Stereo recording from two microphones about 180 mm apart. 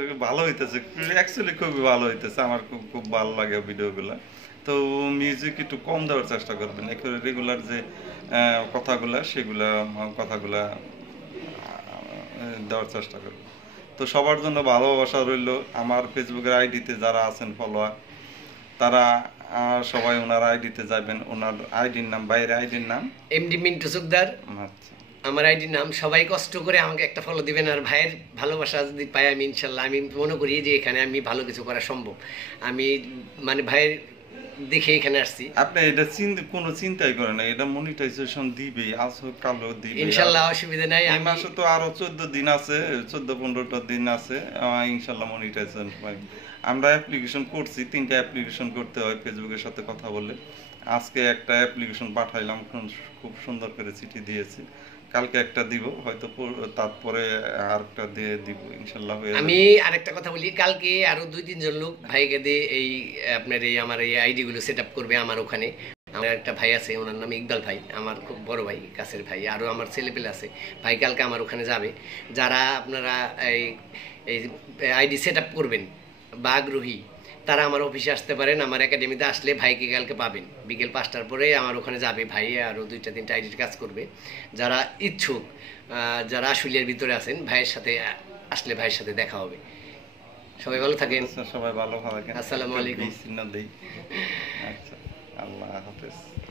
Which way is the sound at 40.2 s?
5° left (ahead or behind).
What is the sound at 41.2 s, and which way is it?
A man's voice, 20° right (ahead or behind).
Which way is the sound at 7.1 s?
15° right (ahead or behind).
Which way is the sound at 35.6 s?
20° right (ahead or behind).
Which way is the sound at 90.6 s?
5° left (ahead or behind).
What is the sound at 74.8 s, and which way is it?
A man's voice, 5° left (ahead or behind).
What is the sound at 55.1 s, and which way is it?
A man's voice, 15° right (ahead or behind).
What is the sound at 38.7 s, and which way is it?
Speech, 20° right (ahead or behind).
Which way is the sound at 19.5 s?
20° right (ahead or behind).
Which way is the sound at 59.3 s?
5° left (ahead or behind).